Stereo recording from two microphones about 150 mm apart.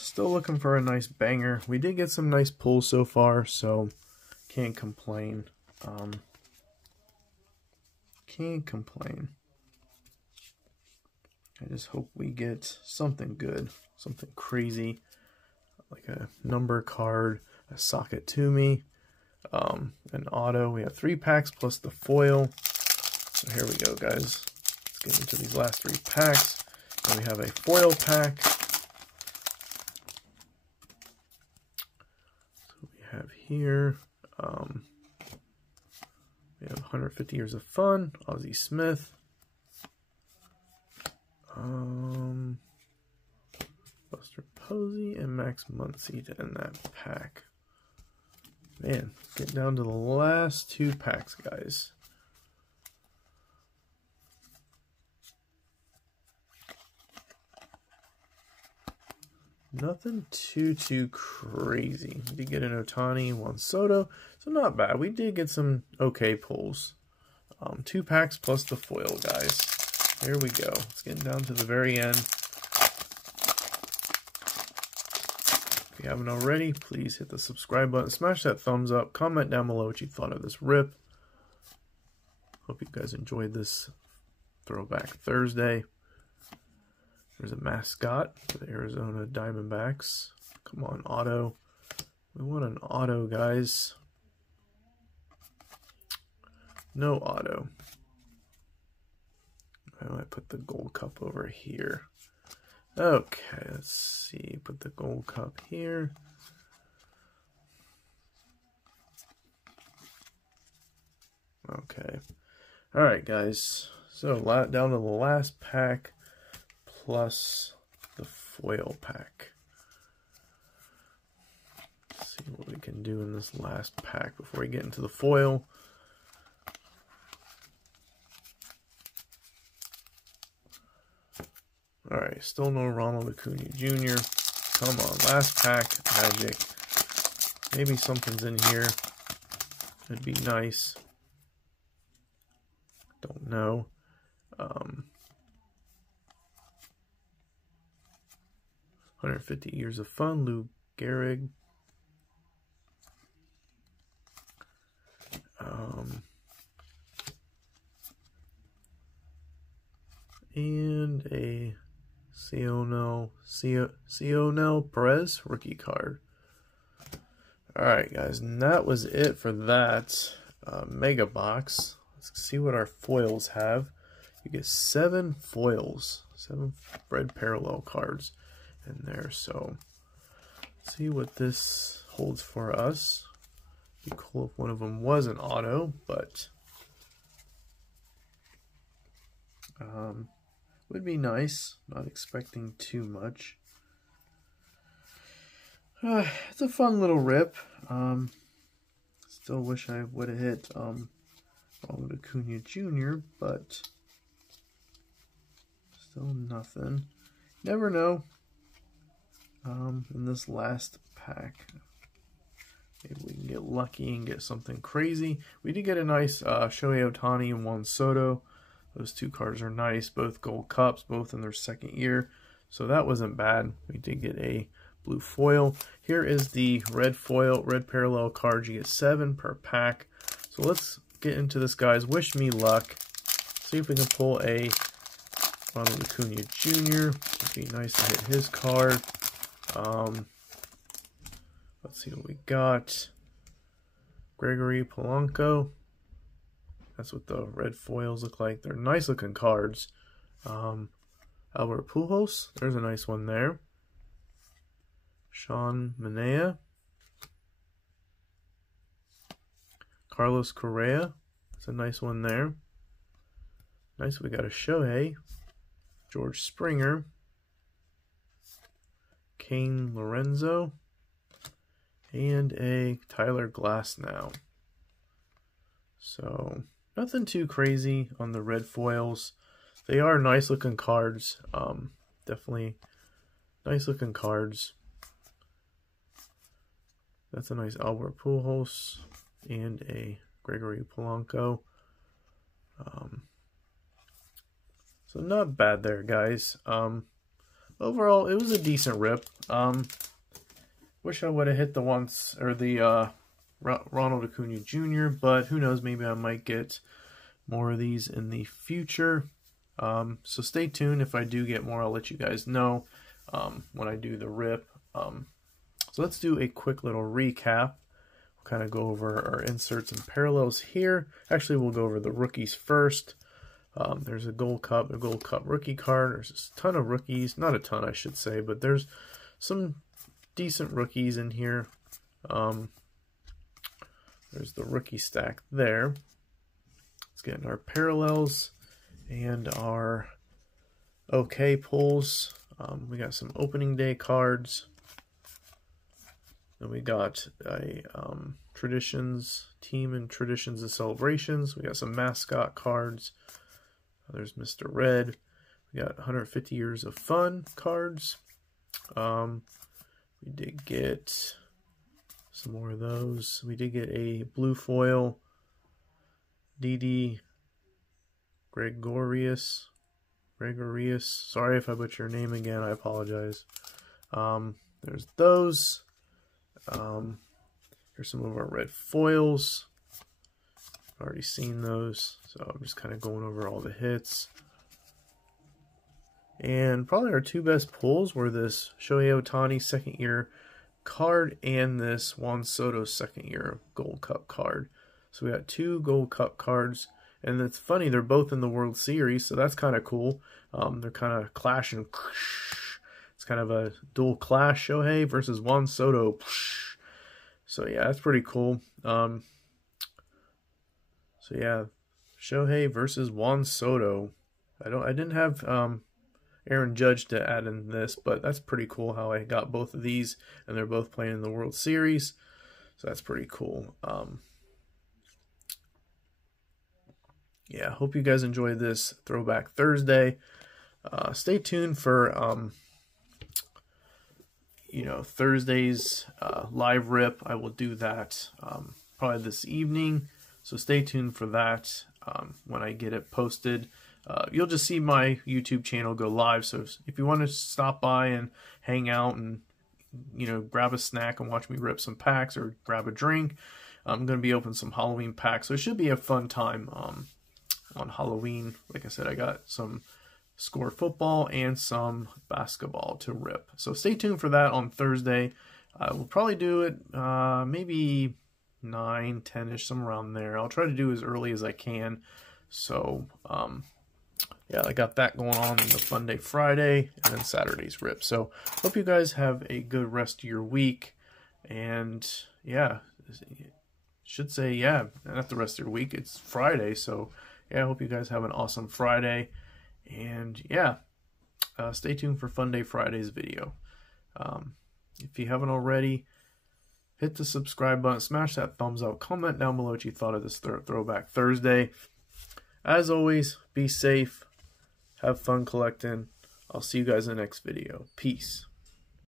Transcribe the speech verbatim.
Still looking for a nice banger. We did get some nice pulls so far, so can't complain. Um, can't complain. I just hope we get something good, something crazy, like a number card, a Socket to Me, um, an auto. We have three packs plus the foil. So here we go, guys. Let's get into these last three packs. And we have a foil pack. So we have here, um, we have one hundred fifty Years of Fun, Ozzie Smith. Um, Buster Posey and Max Muncy in that pack. Man, get down to the last two packs, guys. Nothing too, too crazy. We did get an Ohtani, Juan Soto, so not bad. We did get some okay pulls. Um, two packs plus the foil, guys. Here we go. It's getting down to the very end. If you haven't already, please hit the subscribe button, smash that thumbs up, comment down below what you thought of this rip. Hope you guys enjoyed this Throwback Thursday. There's a mascot for the Arizona Diamondbacks. Come on, auto. We want an auto, guys. No auto. I might put the gold cup over here. Okay, let's see. Put the gold cup here. Okay. All right, guys. So down to the last pack plus the foil pack. Let's see what we can do in this last pack before we get into the foil. Alright, still no Ronald Acuna Junior Come on, last pack, magic. Maybe something's in here. It'd be nice. Don't know. Um, one hundred fifty Years of Fun, Lou Gehrig. Um, and a Cionel, Cionel Perez rookie card. Alright, guys, and that was it for that uh, mega box. Let's see what our foils have. You get seven foils, seven red parallel cards in there. So, let's see what this holds for us. It'd be cool if one of them was an auto, but um, would be nice. Not expecting too much. Uh, it's a fun little rip. Um, still wish I would have hit um, Ronald Acuna Junior, but still nothing. Never know. Um, in this last pack, maybe we can get lucky and get something crazy. We did get a nice uh, Shohei Ohtani and Juan Soto. Those two cards are nice. Both gold cups, both in their second year. So that wasn't bad. We did get a blue foil. Here is the red foil, red parallel card. You get seven per pack. So let's get into this, guys. Wish me luck. See if we can pull a Ronald Acuna Junior It'd be nice to hit his card. Um, let's see what we got. Gregory Polanco. That's what the red foils look like. They're nice looking cards. Um, Albert Pujols. There's a nice one there. Sean Manaea. Carlos Correa. That's a nice one there. Nice. We got a Shohei. George Springer. Kane Lorenzo. And a Tyler Glasnow. So nothing too crazy on the red foils. They are nice looking cards. Um, definitely nice looking cards. That's a nice Albert Pujols and a Gregory Polanco. Um, so not bad there, guys. Um, overall, it was a decent rip. Um, wish I would have hit the once or the uh, Ronald Acuna Junior, but who knows? Maybe I might get more of these in the future. Um, so stay tuned. If I do get more, I'll let you guys know um, when I do the rip. Um, so let's do a quick little recap. We'll kind of go over our inserts and parallels here. Actually, we'll go over the rookies first. Um, there's a Gold Cup, a Gold Cup rookie card. There's a ton of rookies. Not a ton, I should say, but there's some decent rookies in here. Um, there's the rookie stack there. Let's get in our parallels and our OK pulls. Um, we got some opening day cards. Then we got a um, Traditions team and Traditions and Celebrations. We got some mascot cards. There's Mister Red. We got one hundred fifty Years of Fun cards. Um, we did get some more of those. We did get a blue foil Didi Gregorius. Gregorius. Sorry if I butcher your name again. I apologize. Um, there's those. Um, here's some of our red foils. I've already seen those, so I'm just kind of going over all the hits. And probably our two best pulls were this Shohei Ohtani second year card and this Juan Soto second year Gold Cup card. So we got two Gold Cup cards, and it's funny, they're both in the World Series, so that's kind of cool. Um, they're kind of clashing. It's kind of a dual clash, Shohei versus Juan Soto. So yeah, that's pretty cool. Um, so yeah, Shohei versus Juan Soto. I don't. I didn't have um, Aaron Judge to add in this, but that's pretty cool how I got both of these, and they're both playing in the World Series. So that's pretty cool. Um, yeah, hope you guys enjoyed this Throwback Thursday. Uh, stay tuned for um, you know Thursday's uh, live rip. I will do that um, probably this evening. So stay tuned for that um, when I get it posted. Uh, you'll just see my YouTube channel go live. So if, if you want to stop by and hang out and, you know, grab a snack and watch me rip some packs or grab a drink, I'm going to be opening some Halloween packs. So it should be a fun time um, on Halloween. Like I said, I got some scored football and some basketball to rip. So stay tuned for that on Thursday. Uh, we'll probably do it uh, maybe nine, ten-ish, somewhere around there. I'll try to do as early as I can. So, um, yeah, I got that going on in the Fun Day Friday and then Saturday's rip. So, hope you guys have a good rest of your week. And, yeah, should say, yeah, not the rest of your week. It's Friday. So, yeah, I hope you guys have an awesome Friday. And, yeah, uh, stay tuned for Fun Day Friday's video. Um, if you haven't already, hit the subscribe button, smash that thumbs up, comment down below what you thought of this th Throwback Thursday. As always, be safe, have fun collecting. I'll see you guys in the next video. Peace.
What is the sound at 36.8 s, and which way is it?
Speech, 10° left (ahead or behind).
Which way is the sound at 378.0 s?
10° left (ahead or behind).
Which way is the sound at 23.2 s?
10° left (ahead or behind).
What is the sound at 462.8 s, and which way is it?
Speech, 5° left (ahead or behind).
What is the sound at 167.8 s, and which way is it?
Speech, 20° left (ahead or behind).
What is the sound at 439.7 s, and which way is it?
Speech, 5° left (ahead or behind).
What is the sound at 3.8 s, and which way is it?
Speech, centre (ahead or behind).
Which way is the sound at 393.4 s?
Centre (ahead or behind).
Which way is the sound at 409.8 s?
5° left (ahead or behind).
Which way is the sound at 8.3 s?
5° left (ahead or behind).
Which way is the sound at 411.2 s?
Centre (ahead or behind).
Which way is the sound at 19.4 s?
5° left (ahead or behind).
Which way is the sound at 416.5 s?
Centre (ahead or behind).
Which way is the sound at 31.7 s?
10° left (ahead or behind).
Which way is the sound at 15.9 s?
20° left (ahead or behind).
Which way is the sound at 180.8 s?
15° left (ahead or behind).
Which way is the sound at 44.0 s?
15° left (ahead or behind).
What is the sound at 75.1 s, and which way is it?
Speech, 10° left (ahead or behind).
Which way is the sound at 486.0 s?
Centre (ahead or behind).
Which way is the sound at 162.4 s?
15° left (ahead or behind).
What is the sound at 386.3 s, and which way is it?
Speech, 15° left (ahead or behind).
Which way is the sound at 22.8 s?
10° left (ahead or behind).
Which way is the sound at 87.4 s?
10° left (ahead or behind).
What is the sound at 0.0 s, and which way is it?
Speech, 5° left (ahead or behind).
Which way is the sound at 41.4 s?
15° left (ahead or behind).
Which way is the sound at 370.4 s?
5° left (ahead or behind).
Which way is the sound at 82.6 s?
10° left (ahead or behind).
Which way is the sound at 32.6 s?
10° left (ahead or behind).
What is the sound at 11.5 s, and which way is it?
Speech, 5° left (ahead or behind).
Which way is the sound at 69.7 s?
20° left (ahead or behind).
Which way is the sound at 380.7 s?
5° left (ahead or behind).